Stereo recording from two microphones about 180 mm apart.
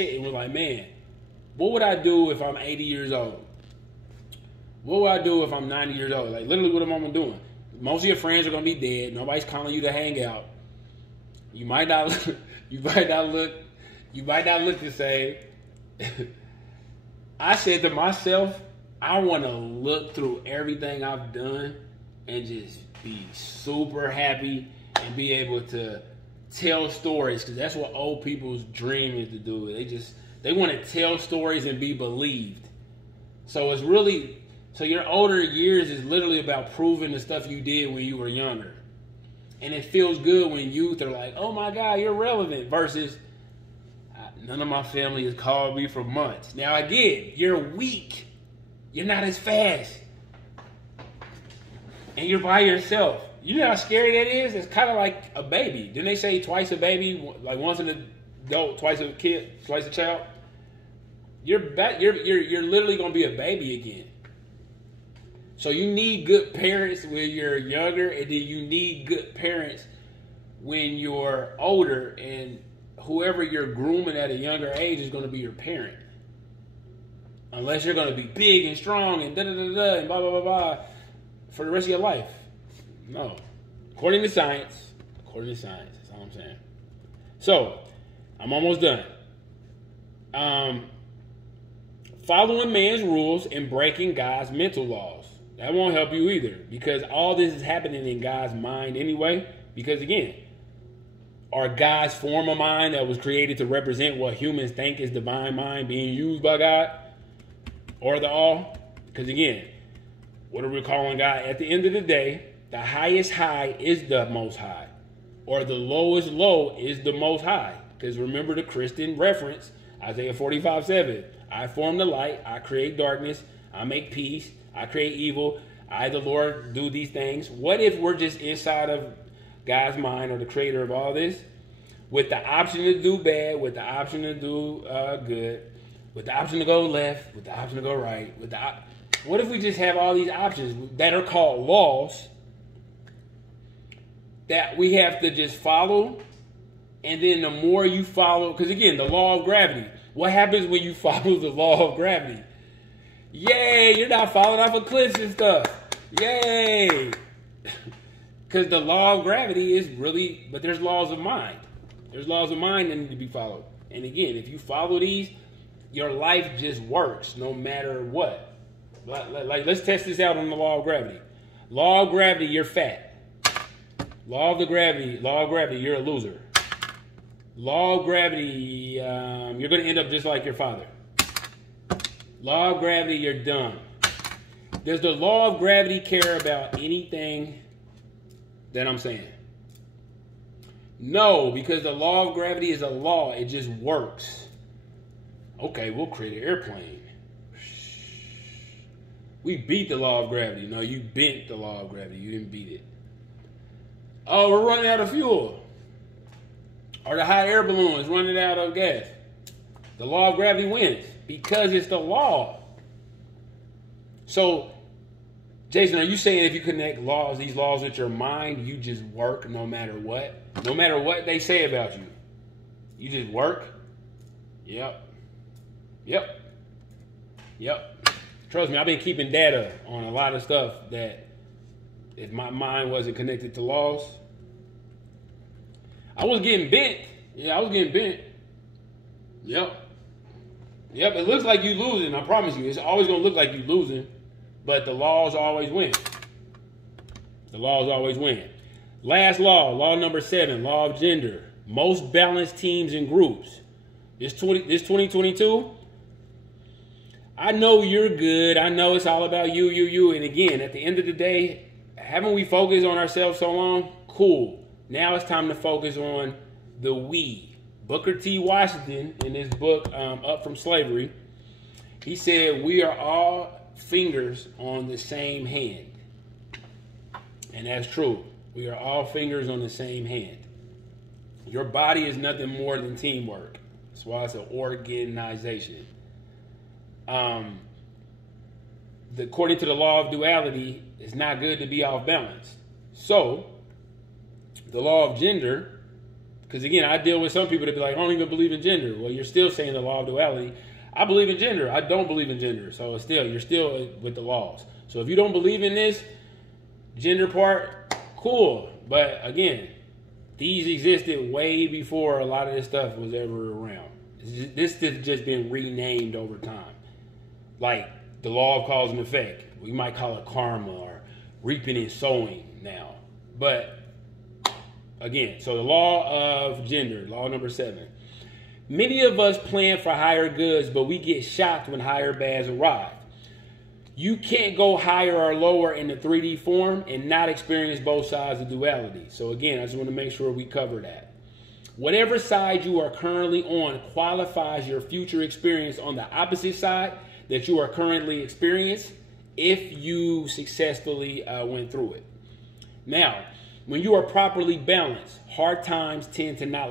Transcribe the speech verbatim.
and was like, man, what would I do if I'm eighty years old? What would I do if I'm ninety years old? Like, literally, what am I doing? Most of your friends are gonna be dead. Nobody's calling you to hang out. You might not. Look, you might not look. You might not look the same. I said to myself, I want to look through everything I've done and just be super happy and be able to tell stories, because that's what old people's dream is to do. They just they want to tell stories and be believed. So it's really. So your older years is literally about proving the stuff you did when you were younger. And it feels good when youth are like, oh my God, you're relevant, versus none of my family has called me for months. Now again, you're weak. You're not as fast. And you're by yourself. You know how scary that is? It's kind of like a baby. Didn't they say twice a baby, like once an adult, twice a kid, twice a child? You're back, you're you're you're literally gonna be a baby again. So you need good parents when you're younger, and then you need good parents when you're older, and whoever you're grooming at a younger age is going to be your parent. Unless you're going to be big and strong and da-da-da-da and blah, blah, blah, blah for the rest of your life. No. According to science, according to science, that's all I'm saying. So, I'm almost done. Um, following man's rules and breaking God's mental laws. That won't help you either, because all this is happening in God's mind anyway. Because again, are God's form of mind that was created to represent what humans think is divine mind being used by God or the all? Because again, what are we calling God? At the end of the day, the highest high is the most high, or the lowest low is the most high. Because remember the Christian reference, Isaiah forty-five seven. I form the light, I create darkness, I make peace, I create evil. I, the Lord, do these things. What if we're just inside of God's mind, or the creator of all this, with the option to do bad, with the option to do uh, good, with the option to go left, with the option to go right, with the op- what if we just have all these options that are called laws that we have to just follow? And then the more you follow, because again, the law of gravity. What happens when you follow the law of gravity? Yay, you're not falling off of cliffs and stuff. Yay. Because the law of gravity is really, but there's laws of mind. There's laws of mind that need to be followed. And again, if you follow these, your life just works no matter what. Like, like let's test this out on the law of gravity. Law of gravity, you're fat. Law of the gravity, law of gravity, you're a loser. Law of gravity, um, you're going to end up just like your father. Law of gravity, you're dumb. Does the law of gravity care about anything that I'm saying? No, because the law of gravity is a law. It just works. Okay, we'll create an airplane. We beat the law of gravity. No, you bent the law of gravity. You didn't beat it. Oh, we're running out of fuel. Or the hot air balloon is running out of gas. The law of gravity wins because it's the law. So, Jason, are you saying if you connect laws, these laws with your mind, you just work no matter what? No matter what they say about you. You just work? Yep. Yep. Yep. Trust me, I've been keeping data on a lot of stuff that if my mind wasn't connected to laws, I was getting bent. Yeah, I was getting bent. Yep. Yep, it looks like you losing. I promise you. It's always going to look like you losing. But the laws always win. The laws always win. Last law, law number seven, law of gender. Most balanced teams and groups. This twenty, this twenty twenty-two, I know you're good. I know it's all about you, you, you. And again, at the end of the day, haven't we focused on ourselves so long? Cool. Now it's time to focus on the we. Booker T. Washington, in his book, um, Up From Slavery, he said, we are all fingers on the same hand. And that's true. We are all fingers on the same hand. Your body is nothing more than teamwork. That's why it's an organization. Um, the, according to the law of duality, it's not good to be off balance. So, the law of gender, because again, I deal with some people that be like, I don't even believe in gender. Well, you're still saying the law of duality. I believe in gender. I don't believe in gender. So still, you're still with the laws. So if you don't believe in this gender part, cool. But again, these existed way before a lot of this stuff was ever around. This has just been renamed over time. Like the law of cause and effect. We might call it karma or reaping and sowing now. But again, so the law of gender, law number seven. Many of us plan for higher goods, but we get shocked when higher bads arrive. You can't go higher or lower in the three D form and not experience both sides of duality. So again, I just want to make sure we cover that. Whatever side you are currently on qualifies your future experience on the opposite side that you are currently experiencing if you successfully uh, went through it. Now, when you are properly balanced, hard times tend to not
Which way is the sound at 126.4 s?
15° left (ahead or behind).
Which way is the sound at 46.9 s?
10° left (ahead or behind).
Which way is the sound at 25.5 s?
20° right (ahead or behind).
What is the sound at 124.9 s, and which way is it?
Speech, 20° left (ahead or behind).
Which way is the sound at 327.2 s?
15° left (ahead or behind).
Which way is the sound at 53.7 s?
15° left (ahead or behind).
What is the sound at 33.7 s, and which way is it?
A man's voice, 10° left (ahead or behind).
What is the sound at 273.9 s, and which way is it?
Speech, 10° left (ahead or behind).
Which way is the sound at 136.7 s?
15° left (ahead or behind).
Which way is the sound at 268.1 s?
15° left (ahead or behind).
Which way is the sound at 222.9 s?
15° left (ahead or behind).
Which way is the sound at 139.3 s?
15° left (ahead or behind).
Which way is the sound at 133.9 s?
10° right (ahead or behind).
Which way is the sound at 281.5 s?
10° left (ahead or behind).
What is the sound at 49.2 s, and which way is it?
Speech, 10° left (ahead or behind).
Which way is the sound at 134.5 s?
20° left (ahead or behind).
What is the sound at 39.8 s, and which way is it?
A man's voice, 10° left (ahead or behind).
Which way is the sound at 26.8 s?
20° left (ahead or behind).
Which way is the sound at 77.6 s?
10° left (ahead or behind).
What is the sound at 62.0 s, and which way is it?
A man's voice, 20° left (ahead or behind).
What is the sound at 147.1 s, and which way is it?
A man's voice, 10° left (ahead or behind).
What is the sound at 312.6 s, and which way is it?
A man's voice, 15° left (ahead or behind).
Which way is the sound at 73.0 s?
10° left (ahead or behind).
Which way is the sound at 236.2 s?
20° left (ahead or behind).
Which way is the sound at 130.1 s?
15° left (ahead or behind).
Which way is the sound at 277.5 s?
20° left (ahead or behind).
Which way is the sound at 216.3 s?
15° left (ahead or behind).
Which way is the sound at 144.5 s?
10° left (ahead or behind).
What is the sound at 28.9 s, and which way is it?
A man's voice, 10° left (ahead or behind).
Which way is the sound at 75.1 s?
10° left (ahead or behind).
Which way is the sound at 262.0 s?
10° left (ahead or behind).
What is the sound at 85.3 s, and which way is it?
Speech, 25° left (ahead or behind).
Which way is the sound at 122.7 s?
20° left (ahead or behind).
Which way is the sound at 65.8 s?
10° left (ahead or behind).